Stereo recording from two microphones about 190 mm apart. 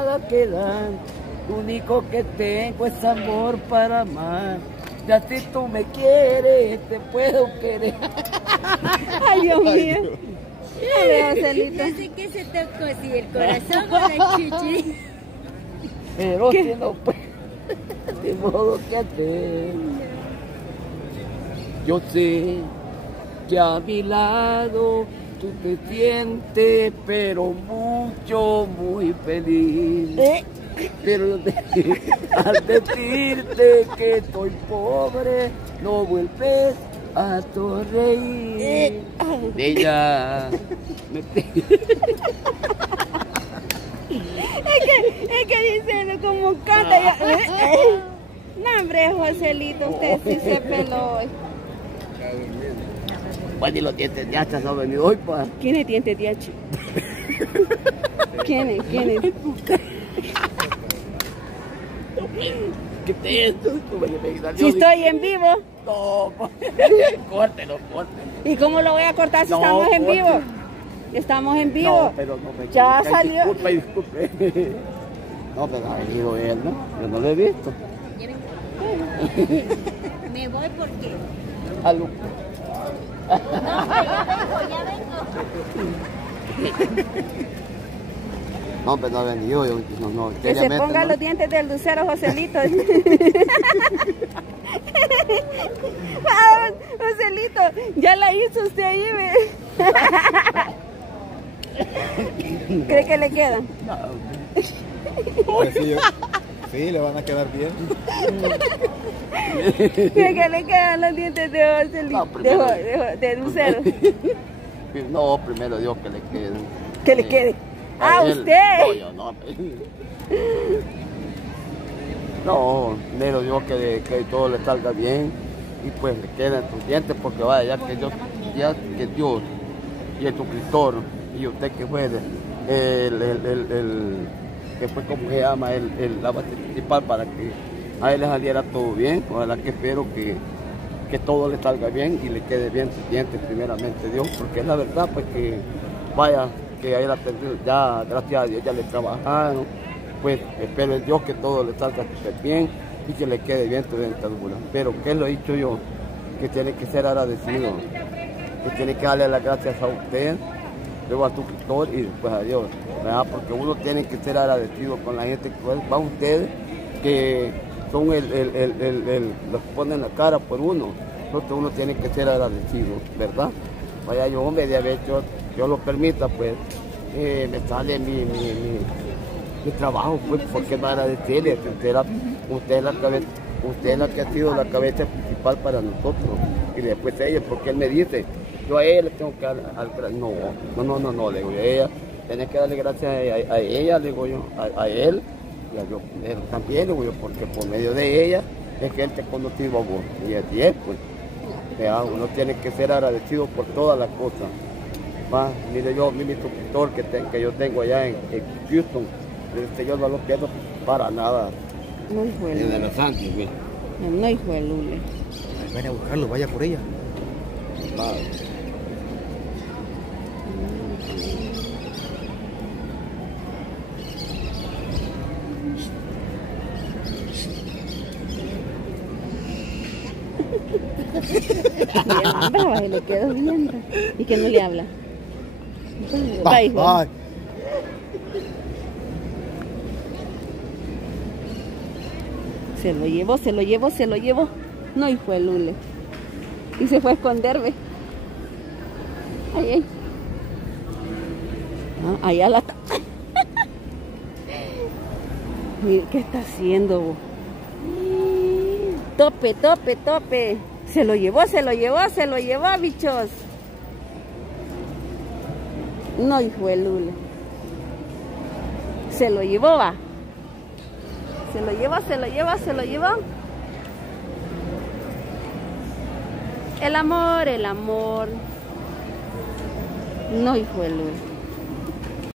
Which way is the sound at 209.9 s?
15° right (ahead or behind).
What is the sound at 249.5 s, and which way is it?
Speech, 25° right (ahead or behind).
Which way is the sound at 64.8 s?
35° right (ahead or behind).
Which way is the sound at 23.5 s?
25° right (ahead or behind).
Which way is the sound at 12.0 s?
50° right (ahead or behind).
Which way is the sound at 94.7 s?
20° right (ahead or behind).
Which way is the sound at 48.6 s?
35° right (ahead or behind).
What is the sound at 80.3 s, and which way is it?
Speech, 50° right (ahead or behind).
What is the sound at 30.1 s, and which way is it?
Speech, 35° right (ahead or behind).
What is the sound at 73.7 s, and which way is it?
Speech, 10° right (ahead or behind).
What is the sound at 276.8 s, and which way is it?
Speech, 5° left (ahead or behind).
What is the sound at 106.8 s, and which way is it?
Speech, 35° left (ahead or behind).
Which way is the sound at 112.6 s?
10° right (ahead or behind).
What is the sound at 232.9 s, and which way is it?
A woman's voice, 20° right (ahead or behind).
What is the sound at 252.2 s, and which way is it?
Speech, 30° right (ahead or behind).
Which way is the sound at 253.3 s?
30° right (ahead or behind).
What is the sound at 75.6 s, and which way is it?
Speech, 20° right (ahead or behind).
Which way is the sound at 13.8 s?
25° right (ahead or behind).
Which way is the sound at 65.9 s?
15° left (ahead or behind).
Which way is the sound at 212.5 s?
60° right (ahead or behind).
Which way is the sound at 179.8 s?
10° right (ahead or behind).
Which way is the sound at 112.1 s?
20° right (ahead or behind).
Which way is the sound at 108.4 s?
25° right (ahead or behind).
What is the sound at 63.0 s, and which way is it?
Speech, 35° right (ahead or behind).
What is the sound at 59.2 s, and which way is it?
Speech, 10° right (ahead or behind).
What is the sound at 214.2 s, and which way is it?
A woman's voice, 35° right (ahead or behind).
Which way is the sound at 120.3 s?
15° right (ahead or behind).